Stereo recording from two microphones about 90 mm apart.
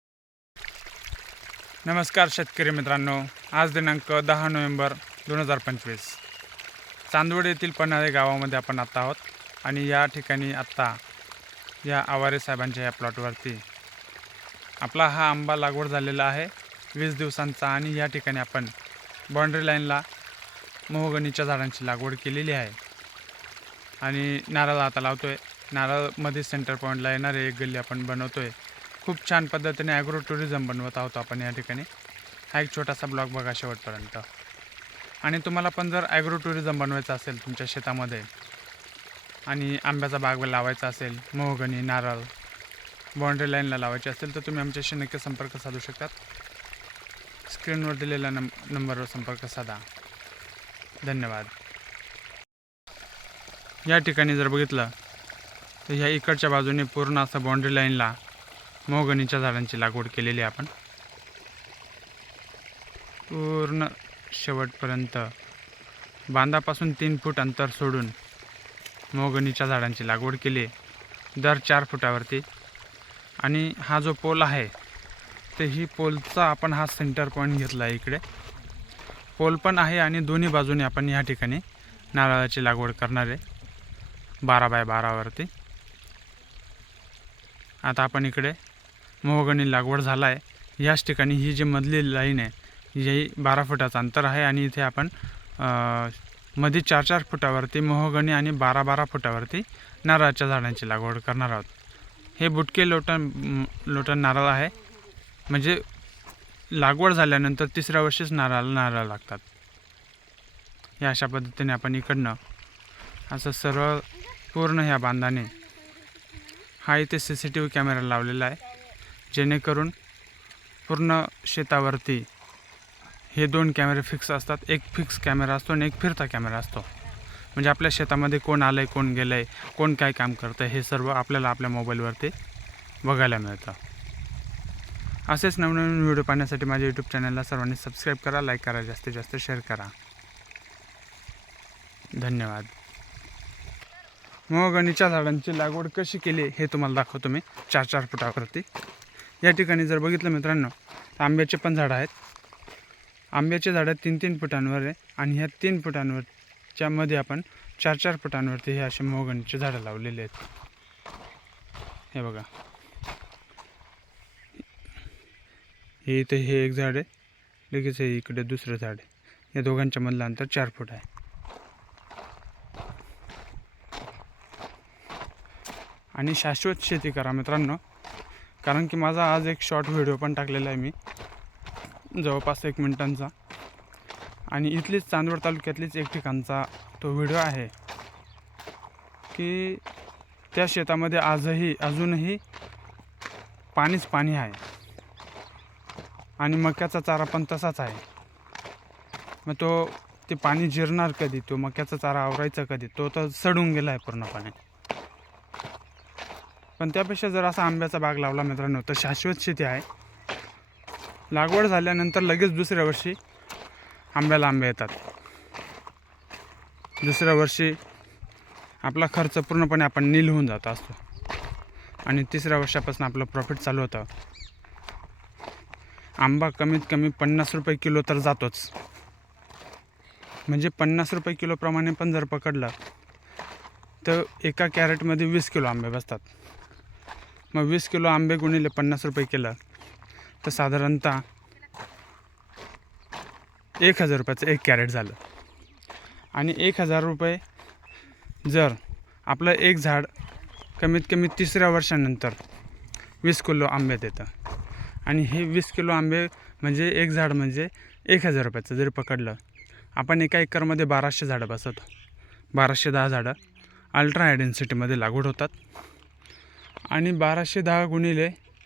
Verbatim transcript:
नमस्कार शेतकरी मित्रांनो, आज दिनांक दहा नोव्हेंबर दोन हजार पंचवीस चांदवड येथील पन्हाळे गावामध्ये आपण आता आहोत आणि या ठिकाणी आत्ता या आवारे साहेबांच्या या प्लॉटवरती आपला हा आंबा लागवड झालेला आहे वीस दिवसांचा आणि या ठिकाणी आपण बाउंड्री लाईनला मोहगनीच्या झाडांची लागवड केलेली आहे आणि नारळ आता लावतोय। नारळमध्ये सेंटर पॉईंटला येणारे एक गल्ली आपण बनवतोय। खूप छान पद्धतीने ॲग्रो टुरिझम बनवत आहोत आपण या ठिकाणी। हा एक छोटासा ब्लॉग बघा शेवटपर्यंत। आणि तुम्हाला पण जर ॲग्रो टुरिझम बनवायचं असेल तुमच्या शेतामध्ये आणि आंब्याचा बाग लावायचा असेल, मोहगनी नारळ बाउंड्री लाईनला लावायचे असेल तर तुम्ही आमच्याशी नक्की संपर्क साधू शकतात। स्क्रीनवर दिलेल्या नंब नंबरवर संपर्क साधा। धन्यवाद। या ठिकाणी जर बघितलं तर ह्या इकडच्या बाजूने पूर्ण असं बाउंड्री लाईनला मोहगनीच्या झाडांची लागवड केलेली आहे आपण। पूर्ण शेवटपर्यंत बांधापासून तीन फूट अंतर सोडून मोहगनीच्या झाडांची लागवड केली दर चार फुटावरती। आणि हा जो पोल आहे ते ही पोलचा आपण हा सेंटर पॉईंट घेतला आहे। इकडे पोल पण आहे आणि दोन्ही बाजूने आपण या ठिकाणी नारळाची लागवड करणार आहे बारा बाय बारावरती। आता आपण इकडे मोहगनी लागवड झाला आहे। याच ठिकाणी ही जी मधली लाईन आहे ही बारा फुटाचं अंतर आहे आणि इथे आपण मध्ये चार चार फुटावरती मोहगनी आणि बारा बारा फुटावरती नारळाच्या झाडांची लागवड करणार आहोत। हे बुटके लोटन लोटन नारळ आहे, म्हणजे लागवड झाल्यानंतर तिसऱ्या वर्षीच नारळाला नारळ लागतात। या अशा पद्धतीने आपण इकडनं असं सरळ पूर्ण ह्या बांधाने हा इथे C C T V camera लावलेला आहे, जेणेकरून पूर्ण शेतावरती हे दोन कॅमेरे फिक्स असतात। एक फिक्स कॅमेरा असतो आणि एक फिरता कॅमेरा असतो, म्हणजे आपल्या शेतामध्ये कोण आलं आहे, कोण गेलं आहे, कोण काय काम करतं हे सर्व आपल्याला आपल्या मोबाईलवरती बघायला मिळतं। असेच नवनवीन व्हिडिओ पाहण्यासाठी माझ्या यूट्यूब चॅनलला सर्वांनी सबस्क्राईब करा, लाईक करा, जास्तीत जास्त शेअर करा। धन्यवाद। मोहगनीच्या झाडांची लागवड कशी केली हे तुम्हाला दाखवतो मी चार चार फुटावरती। या ठिकाणी जर बघितलं मित्रांनो आंब्याचे पण झाडं आहेत। आंब्याचे झाडं तीन तीन फुटांवर आहे आणि ह्या तीन फुटांवरच्या मध्ये आपण चार चार फुटांवरती हे असे मोहगनीचे झाडं लावलेले आहेत। हे बघा, हे इथे हे एक झाड आहे, लगेच हे इकडे दुसरं झाड आहे। या दोघांच्या मधलं अंतर चार फूट आहे। आणि शाश्वत शेती करा मित्रांनो, कारण की माझा आज एक शॉर्ट व्हिडिओ पण टाकलेला आहे मी जवळपास एक मिनिटांचा, आणि इथलीच चांदवड तालुक्यातलीच एक ठिकाणचा तो व्हिडिओ आहे की त्या शेतामध्ये आजही अजूनही पाणीच पाणी आहे आणि मक्याचा चारा पण तसाच आहे। मग तो ते पाणी जिरणार कधी, तो मक्याचा चारा आवरायचा कधी, तो तर सडून गेला आहे पूर्णपणे। पण त्यापेक्षा जर असा आंब्याचा बाग लावला मित्रांनो तर शाश्वत शेती आहे। लागवड झाल्यानंतर लगेच दुसऱ्या वर्षी आंब्याला आंबे येतात। दुसऱ्या वर्षी आपला खर्च पूर्णपणे आपण नील होऊन जात असतो आणि तिसऱ्या वर्षापासून आपलं प्रॉफिट चालू होतं। आंबा कमीत कमी पन्नास रुपये किलो तर जातोच, म्हणजे पन्नास रुपये किलोप्रमाणे पण जर पकडलं तर एका कॅरेटमध्ये वीस किलो आंबे बसतात। मग वीस किलो आंबे गुणिले पन्नास रुपये केलं तर साधारणतः एक हजार रुपयाचं एक कॅरेट झालं। आणि एक हजार रुपये जर आपलं एक झाड कमीत कमी तिसऱ्या वर्षानंतर वीस किलो आंबे देतं आणि हे वीस किलो आंबे म्हणजे एक झाड म्हणजे एक हजार रुपयाचं जरी पकडलं, आपण एका एकरमध्ये बाराशे झाडं बसवतो। बाराशे दहा झाडं अल्ट्रा हाय डेन्सिटीमध्ये लागवड होतात आणि बाराशे दहा गुणिले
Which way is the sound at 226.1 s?
35° left (ahead or behind).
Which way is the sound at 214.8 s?
25° right (ahead or behind).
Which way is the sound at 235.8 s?
40° left (ahead or behind).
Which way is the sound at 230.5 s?
40° left (ahead or behind).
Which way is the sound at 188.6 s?
5° right (ahead or behind).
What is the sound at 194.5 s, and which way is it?
Walk, centre (ahead or behind).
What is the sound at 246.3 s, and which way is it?
Speech, 55° left (ahead or behind).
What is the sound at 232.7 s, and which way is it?
Speech, 5° right (ahead or behind).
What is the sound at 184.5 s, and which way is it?
Speech, 25° left (ahead or behind).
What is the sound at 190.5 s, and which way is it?
Speech, 30° left (ahead or behind).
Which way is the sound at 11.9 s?
10° right (ahead or behind).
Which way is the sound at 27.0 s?
10° right (ahead or behind).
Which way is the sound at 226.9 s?
50° left (ahead or behind).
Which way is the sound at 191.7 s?
Centre (ahead or behind).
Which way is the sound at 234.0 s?
30° left (ahead or behind).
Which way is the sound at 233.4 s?
15° right (ahead or behind).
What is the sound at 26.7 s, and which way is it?
Speech, 20° right (ahead or behind).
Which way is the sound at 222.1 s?
45° left (ahead or behind).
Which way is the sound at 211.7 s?
30° left (ahead or behind).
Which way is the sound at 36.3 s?
25° right (ahead or behind).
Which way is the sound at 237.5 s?
45° left (ahead or behind).